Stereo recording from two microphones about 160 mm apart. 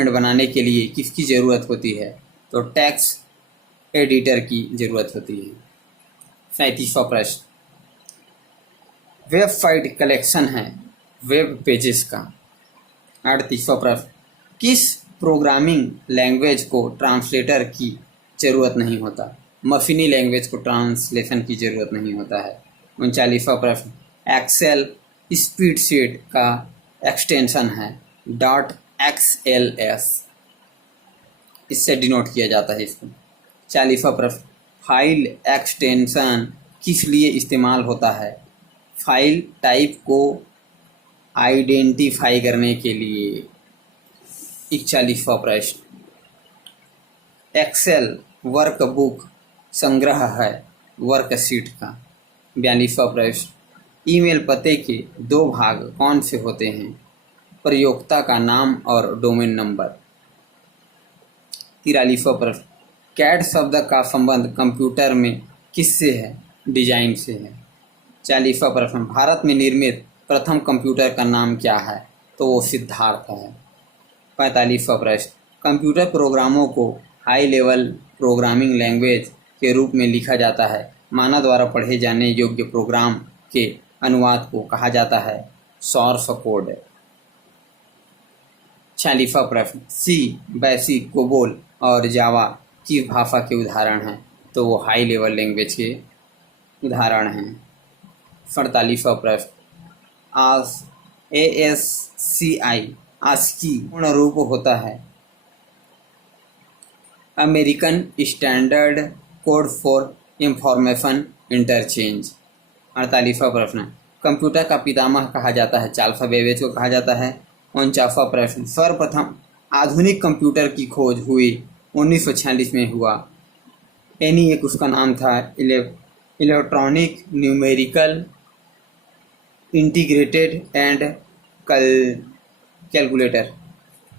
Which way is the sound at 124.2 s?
60° right (ahead or behind).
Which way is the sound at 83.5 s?
60° right (ahead or behind).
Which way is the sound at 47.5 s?
65° right (ahead or behind).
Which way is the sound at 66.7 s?
55° right (ahead or behind).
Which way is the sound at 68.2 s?
65° right (ahead or behind).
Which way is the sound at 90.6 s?
65° right (ahead or behind).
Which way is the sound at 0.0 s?
65° right (ahead or behind).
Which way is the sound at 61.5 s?
60° right (ahead or behind).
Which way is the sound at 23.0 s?
70° right (ahead or behind).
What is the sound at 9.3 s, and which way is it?
Speech, 65° right (ahead or behind).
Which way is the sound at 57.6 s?
70° right (ahead or behind).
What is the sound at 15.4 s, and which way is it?
Speech, 60° right (ahead or behind).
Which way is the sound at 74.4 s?
60° right (ahead or behind).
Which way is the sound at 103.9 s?
65° right (ahead or behind).